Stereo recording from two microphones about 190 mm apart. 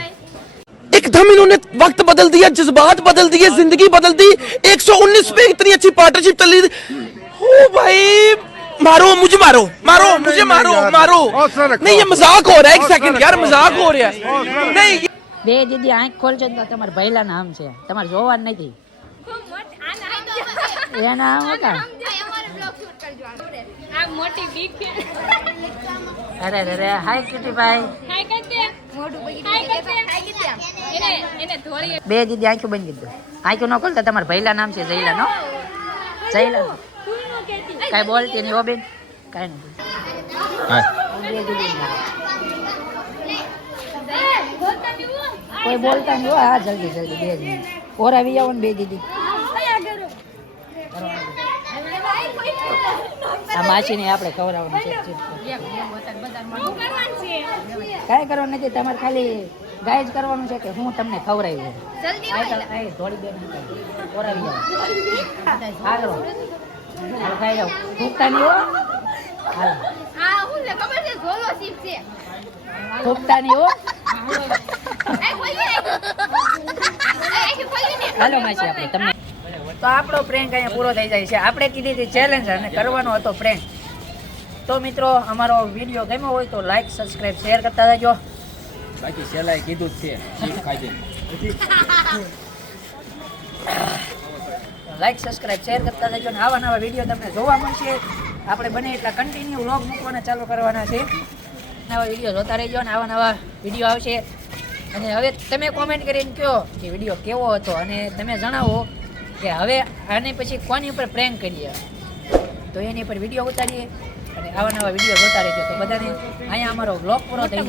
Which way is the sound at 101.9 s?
5° left (ahead or behind).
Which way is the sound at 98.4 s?
10° left (ahead or behind).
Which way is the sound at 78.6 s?
5° left (ahead or behind).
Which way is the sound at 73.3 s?
Centre (ahead or behind).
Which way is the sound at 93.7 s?
10° left (ahead or behind).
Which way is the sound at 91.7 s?
50° right (ahead or behind).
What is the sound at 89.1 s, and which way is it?
Speech, 45° left (ahead or behind).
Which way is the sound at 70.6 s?
Centre (ahead or behind).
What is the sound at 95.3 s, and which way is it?
A woman's voice, 5° left (ahead or behind).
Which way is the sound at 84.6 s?
10° left (ahead or behind).